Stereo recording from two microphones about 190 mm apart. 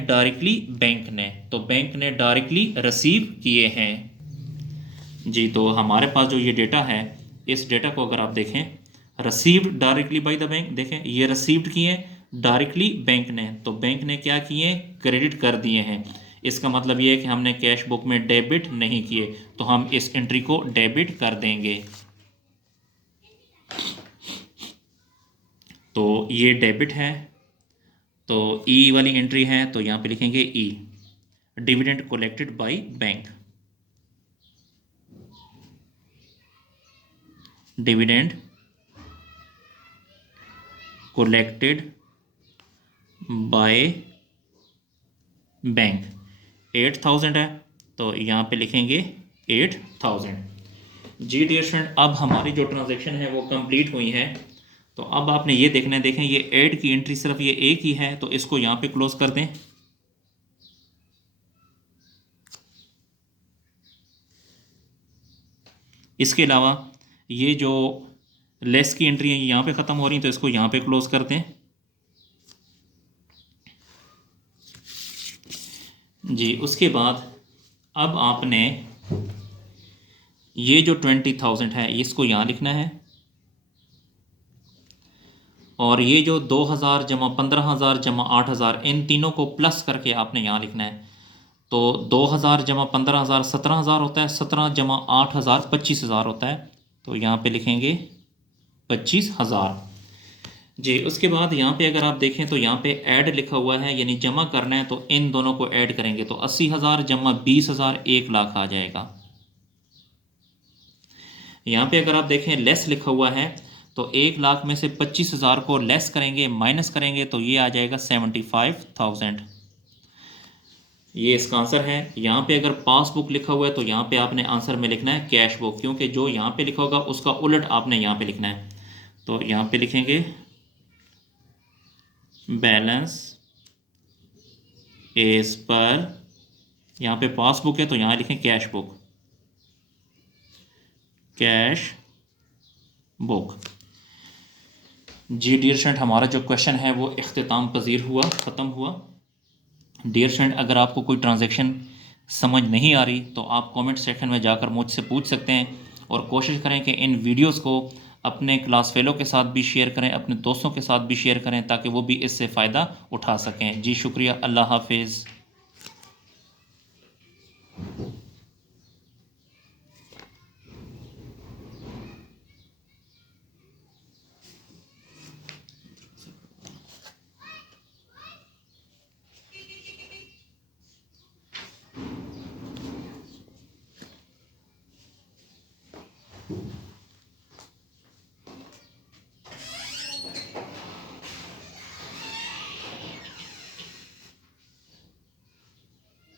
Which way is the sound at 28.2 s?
45° right (ahead or behind).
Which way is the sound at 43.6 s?
50° right (ahead or behind).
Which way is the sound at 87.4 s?
25° right (ahead or behind).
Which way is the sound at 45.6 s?
45° right (ahead or behind).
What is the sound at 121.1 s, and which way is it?
Speech, 30° right (ahead or behind).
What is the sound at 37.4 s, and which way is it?
Speech, 50° right (ahead or behind).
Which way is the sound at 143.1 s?
35° right (ahead or behind).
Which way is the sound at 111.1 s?
30° right (ahead or behind).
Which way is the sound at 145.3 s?
30° right (ahead or behind).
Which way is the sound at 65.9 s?
40° right (ahead or behind).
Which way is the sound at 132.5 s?
40° right (ahead or behind).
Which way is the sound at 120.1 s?
30° right (ahead or behind).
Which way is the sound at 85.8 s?
25° right (ahead or behind).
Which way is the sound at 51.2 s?
30° right (ahead or behind).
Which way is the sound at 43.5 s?
50° right (ahead or behind).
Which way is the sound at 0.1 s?
35° right (ahead or behind).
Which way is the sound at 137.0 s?
35° right (ahead or behind).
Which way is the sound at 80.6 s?
30° right (ahead or behind).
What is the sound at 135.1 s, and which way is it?
Speech, 40° right (ahead or behind).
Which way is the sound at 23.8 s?
25° right (ahead or behind).